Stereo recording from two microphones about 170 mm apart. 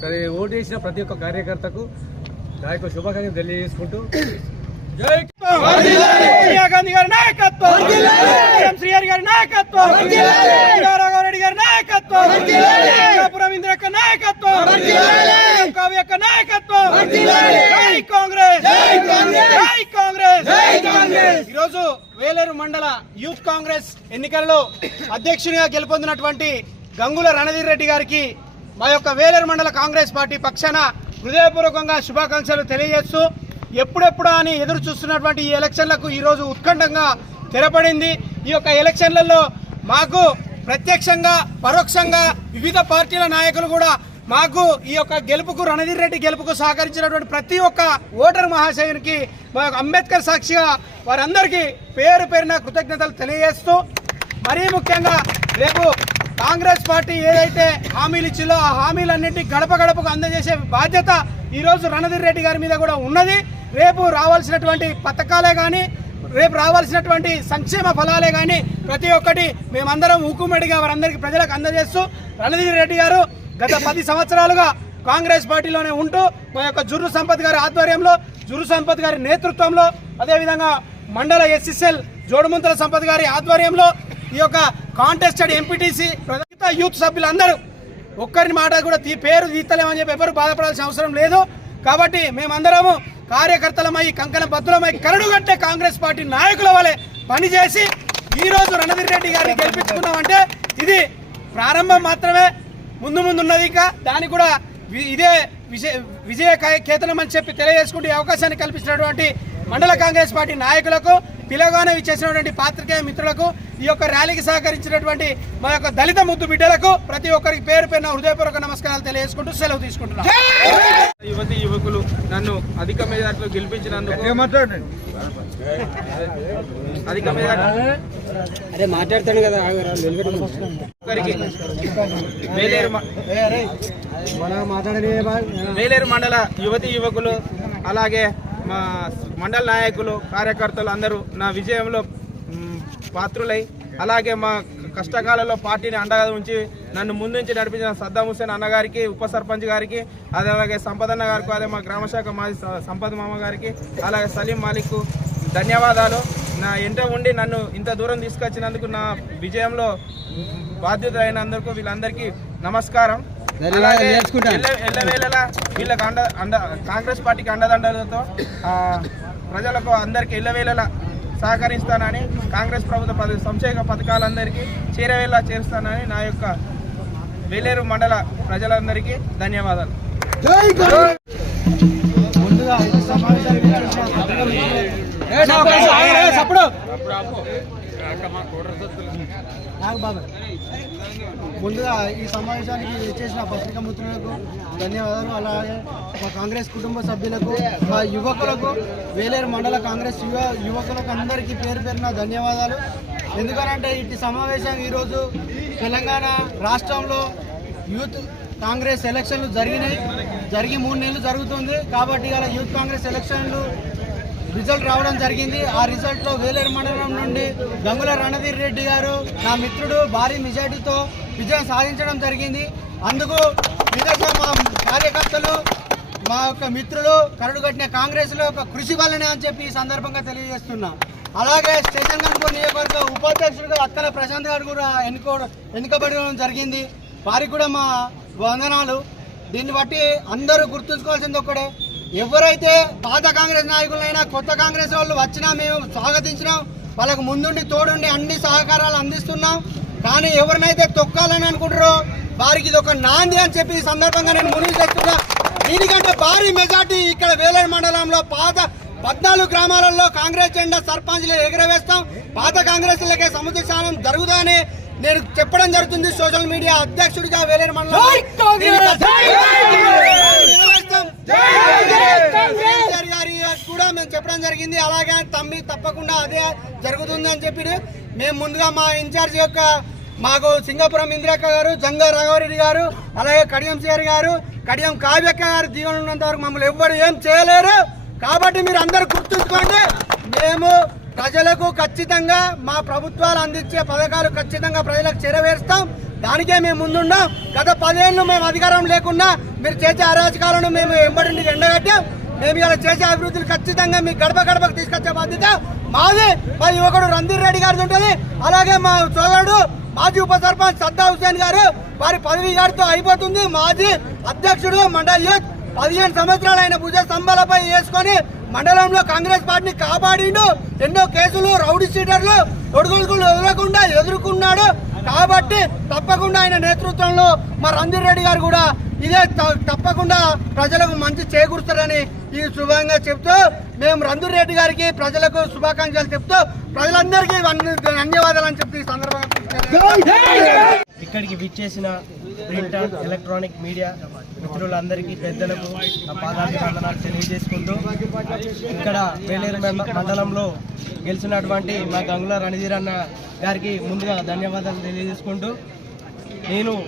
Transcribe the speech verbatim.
Vote వేసిన ప్రతి ఒక్క కార్యకర్తకు నా యొక్క శుభాకాంక్షలు తెలియజేసుకుంటూ జై సోనియా గాంధీ గారి నాయకత్వం, శ్రీహరి గారి నాయకత్వం, రాఘవరెడ్డి గారి నాయకత్వం, ఇంద్రక్క నాయకత్వం, కావ్యక్క నాయకత్వం, జై కాంగ్రెస్, జై కాంగ్రెస్. ఈరోజు వేలేరు మండల యూత్ కాంగ్రెస్ ఎన్నికల్లో అధ్యక్షునిగా గెలుపొందినటువంటి గంగుల రణధీర్ రెడ్డి గారికి మా యొక్క వేలేరు మండల కాంగ్రెస్ పార్టీ పక్షాన హృదయపూర్వకంగా శుభాకాంక్షలు తెలియజేస్తూ ఎప్పుడెప్పుడా అని ఎదురు చూస్తున్నటువంటి ఈ ఎలక్షన్లకు ఈరోజు ఉత్కంఠంగా తెరపడింది. ఈ యొక్క ఎలక్షన్లలో మాకు ప్రత్యక్షంగా పరోక్షంగా వివిధ పార్టీల నాయకులు కూడా మాకు ఈ యొక్క గెలుపుకు రణధీర్ రెడ్డి గెలుపుకు సహకరించినటువంటి ప్రతి ఒక్క ఓటర్ మహాశయునికి మా అంబేద్కర్ సాక్షిగా వారందరికీ పేరు పేరున కృతజ్ఞతలు తెలియజేస్తూ మరీ ముఖ్యంగా రేపు కాంగ్రెస్ పార్టీ ఏదైతే హామీలు ఇచ్చిందో ఆ హామీలన్నింటినీ గడప గడపకు అందజేసే బాధ్యత ఈరోజు రణధీర్ రెడ్డి గారి మీద కూడా ఉన్నది. రేపు రావాల్సినటువంటి పథకాలే కానీ రేపు రావాల్సినటువంటి సంక్షేమ ఫలాలే కానీ ప్రతి ఒక్కటి మేమందరం ఉక్కుమెడిగా వారందరికీ ప్రజలకు అందజేస్తూ రణధీర్ రెడ్డి గారు గత పది సంవత్సరాలుగా కాంగ్రెస్ పార్టీలోనే ఉంటూ మా యొక్క జుర్రు సంపత్ గారి ఆధ్వర్యంలో జుర్రు సంపత్ గారి నేతృత్వంలో అదేవిధంగా మండల ఎస్ఎస్ఎల్ జోడుముంతల సంపత్ గారి ఆధ్వర్యంలో ఈ యొక్క కాంటెస్టెడ్ ఎంపీటీసీ ప్రజా యూత్ సభ్యులందరూ ఒక్కరిని మాట కూడా తీ పేరు తీస్తలేమని చెప్పి ఎవరు బాధపడాల్సిన అవసరం లేదు. కాబట్టి మేమందరము కార్యకర్తలమై కంకణ బద్దులమై కరడుగట్టే కాంగ్రెస్ పార్టీ నాయకుల వలె పనిచేసి ఈరోజు రణధీర్ రెడ్డి గారిని గెలిపించుకున్నామంటే ఇది ప్రారంభం మాత్రమే, ముందు ముందు ఉన్నది. ఇంకా దానికి కూడా ఇదే విజయ విజయ కేతనం అని చెప్పి తెలియజేసుకుంటూ అవకాశాన్ని కల్పించినటువంటి మండల కాంగ్రెస్ పార్టీ నాయకులకు పిలగానే ఇచ్చేసినటువంటి పాత్రికేయ మిత్రులకు ఈ యొక్క ర్యాలీకి సహకరించినటువంటి మా యొక్క దళిత ముద్దు బిడ్డలకు ప్రతి ఒక్కరికి పేరు పేరున హృదయపూర్వక నమస్కారాలు తెలియజేసుకుంటూ సెలవు తీసుకుంటున్నాను. యువతి యువకులు నన్ను అధిక మెజార్టీలో గెలిపించినందుకు అధిక మెజార్టీ మాట్లాడతాను కదా వేలేరు మండల యువతి యువకులు అలాగే మా మండల నాయకులు కార్యకర్తలు అందరూ నా విజయంలో పాత్రులై అలాగే మా కష్టకాలంలో పార్టీని అండగా ఉంచి నన్ను ముందుంచి నడిపించిన సద్దాం హుసేన్ అన్నగారికి ఉప సర్పంచ్ గారికి అలాగే సంపదన్న గారికి అదే మా గ్రామశాఖ మాజీ సంపద్ మామ గారికి అలాగే సలీం మాలిక్ ధన్యవాదాలు. నా ఎంట ఉండి నన్ను ఇంత దూరం తీసుకొచ్చినందుకు నా విజయంలో బాధ్యత అయినందుకు వీళ్ళందరికీ నమస్కారం. అలాగే ఎల్లవేళలా వీళ్ళకి అండ అండ కాంగ్రెస్ పార్టీకి అండదండలతో ప్రజలకు అందరికీ ఎల్లవేళలా సహకరిస్తానని కాంగ్రెస్ ప్రభుత్వ సంక్షేమ పథకాలందరికీ చేరవేలా చేరుస్తానని నా యొక్క వేలేరు మండల ప్రజలందరికీ ధన్యవాదాలు. ముందుగా ముందుగా ఈ సమావేశానికి చేసిన పత్రికా మిత్రులకు ధన్యవాదాలు. అలాగే మా కాంగ్రెస్ కుటుంబ సభ్యులకు, మా యువకులకు, వేలేరు మండల కాంగ్రెస్ యువ యువకులకు అందరికీ పేరు పేరున ధన్యవాదాలు. ఎందుకనంటే ఇటు సమావేశం ఈరోజు తెలంగాణ రాష్ట్రంలో యూత్ కాంగ్రెస్ ఎలక్షన్లు జరిగినాయి. జరిగి మూడు నెలలు జరుగుతుంది కాబట్టి ఇలా యూత్ కాంగ్రెస్ ఎలక్షన్లు రిజల్ట్ రావడం జరిగింది. ఆ రిజల్ట్లో వేలేరు మండలం నుండి గంగుల రణధీర్ రెడ్డి గారు నా మిత్రుడు భారీ మెజార్టీతో విజయం సాధించడం జరిగింది. అందుకు నిజంగా మా కార్యకర్తలు, మా యొక్క మిత్రులు, కరడుగట్టిన కాంగ్రెస్లో ఒక కృషి వల్లనే అని చెప్పి ఈ సందర్భంగా తెలియజేస్తున్నా. అలాగే స్టేషన్ గన్పూర్ నియోజకవర్గ ఉపాధ్యక్షుడిగా అక్కల ప్రశాంత్ గారు కూడా ఎన్నుకో ఎన్నుకబడడం జరిగింది. వారికి కూడా మా వందనాలు. దీన్ని బట్టి అందరూ గుర్తుంచుకోవాల్సింది ఒక్కడే, ఎవరైతే పాత కాంగ్రెస్ నాయకులైనా కొత్త కాంగ్రెస్ వాళ్ళు వచ్చినా మేము స్వాగతించినాం, వాళ్ళకు ముందుండి తోడుండి అన్ని సహకారాలు అందిస్తున్నాం. కానీ ఎవరినైతే తొక్కాలని అనుకుంటారో వారికి ఇది ఒక నాంది అని చెప్పి ఈ సందర్భంగా నేను మునిగి చేస్తున్నా. దీనికంటే భారీ మెజార్టీ ఇక్కడ వేలేరు మండలంలో పాత పద్నాలుగు గ్రామాలలో కాంగ్రెస్ జెండా సర్పంచ్లు ఎగరవేస్తాం. పాత కాంగ్రెస్లకే సముద్ర స్నానం జరుగుతుందని నేను చెప్పడం జరుగుతుంది. సోషల్ మీడియా అధ్యక్షుడిగా వేలేరు మండలం కూడా మేము చెప్పడం జరిగింది. అలాగే తమ్మి తప్పకుండా అదే జరుగుతుంది అని చెప్పి మేము ముందుగా మా ఇన్ఛార్జ్ యొక్క మాకు సింగపురం ఇందిరక్క గారు, జంగా రాఘవరెడ్డి గారు, అలాగే కడియం సిఆర్ గారు, కడియం కావ్యక్క గారు దీవెన ఉన్నంత వరకు మమ్మల్ని ఎవ్వరు ఏం చేయలేరు. కాబట్టి మీరు అందరూ గుర్తుంచుకోండి, మేము ప్రజలకు ఖచ్చితంగా మా ప్రభుత్వాలు అందించే పథకాలు ఖచ్చితంగా ప్రజలకు చేరవేస్తాం. దానికే మేము ముందున్నాం. గత పదేళ్ళు మేము అధికారం లేకున్నా మీరు చేసే అరాచకాలను మేము ఎంబడి ఎండగట్టాం. మేము ఇలా చేసే అభివృద్ధులు ఖచ్చితంగా మీ గడప గడపకు తీసుకొచ్చే బాధ్యత మాది. మా యువకుడు రణధీర్ రెడ్డి గారిది ఉంటుంది. అలాగే మా సోదరుడు మాజీ ఉప సర్పంచ్ సద్దా హుసేన్ గారు వారి పదవి గారితో అయిపోతుంది. మాజీ అధ్యక్షుడు మండల యూత్ పదిహేను సంవత్సరాలు ఆయన భుజ స్తంభాలపై వేసుకొని మండలంలో కాంగ్రెస్ పార్టీని కాపాడిండు. ఎన్నో కేసులు, రౌడీ షీటర్లు ఒడుగులు వదలకుండా ఎదుర్కొన్నాడు. కాబట్టి తప్పకుండా ఆయన నేతృత్వంలో మా రణధీర్ రెడ్డి గారు కూడా ఇదే తప్పకుండా ప్రజలకు మంచి చేకూరుస్తారని ఈ శుభంగా చెప్తూ మేము రణధీర్ రెడ్డి గారికి ప్రజలకు శుభాకాంక్షలు చెప్తూ ప్రజలందరికీ ధన్యవాదాలు అని చెప్పి ఈ సందర్భంగా ఇక్కడికి విచ్చేసిన ప్రింట్ అండ్ ఎలక్ట్రానిక్ మీడియా మిత్రులందరికీ, పెద్దలకు పాదాభివందనాలు తెలియజేసుకుంటూ ఇక్కడ వేలేరు మండలంలో గెలిచినటువంటి మా గంగుల రణధీర్ అన్న గారికి ముందుగా ధన్యవాదాలు తెలియజేసుకుంటూ నేను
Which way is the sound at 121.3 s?
5° left (ahead or behind).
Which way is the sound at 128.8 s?
45° right (ahead or behind).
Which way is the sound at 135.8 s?
5° left (ahead or behind).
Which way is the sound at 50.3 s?
25° left (ahead or behind).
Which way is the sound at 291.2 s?
10° left (ahead or behind).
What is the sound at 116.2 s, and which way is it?
A man's voice, 20° left (ahead or behind).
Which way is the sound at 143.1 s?
5° left (ahead or behind).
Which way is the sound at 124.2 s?
90° left.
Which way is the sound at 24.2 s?
30° left (ahead or behind).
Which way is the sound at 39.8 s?
25° left (ahead or behind).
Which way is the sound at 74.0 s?
15° left (ahead or behind).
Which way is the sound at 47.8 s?
20° left (ahead or behind).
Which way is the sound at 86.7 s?
20° left (ahead or behind).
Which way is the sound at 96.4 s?
25° left (ahead or behind).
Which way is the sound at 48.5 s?
20° left (ahead or behind).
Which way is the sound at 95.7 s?
20° left (ahead or behind).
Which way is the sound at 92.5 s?
20° left (ahead or behind).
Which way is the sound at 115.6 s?
5° right (ahead or behind).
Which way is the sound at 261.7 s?
40° left (ahead or behind).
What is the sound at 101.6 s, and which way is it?
A man's voice, 20° left (ahead or behind).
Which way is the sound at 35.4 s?
10° right (ahead or behind).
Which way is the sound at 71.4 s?
15° left (ahead or behind).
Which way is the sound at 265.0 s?
45° left (ahead or behind).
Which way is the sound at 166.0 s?
10° left (ahead or behind).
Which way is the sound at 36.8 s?
15° left (ahead or behind).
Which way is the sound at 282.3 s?
15° left (ahead or behind).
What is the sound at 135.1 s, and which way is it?
Speech, 15° right (ahead or behind).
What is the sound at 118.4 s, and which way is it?
Speech, 5° right (ahead or behind).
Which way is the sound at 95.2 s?
25° left (ahead or behind).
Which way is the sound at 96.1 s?
Centre (ahead or behind).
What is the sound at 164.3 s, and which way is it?
Speech, 90° right.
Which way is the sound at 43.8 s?
25° left (ahead or behind).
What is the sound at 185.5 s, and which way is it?
Speech, 15° right (ahead or behind).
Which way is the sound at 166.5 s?
5° left (ahead or behind).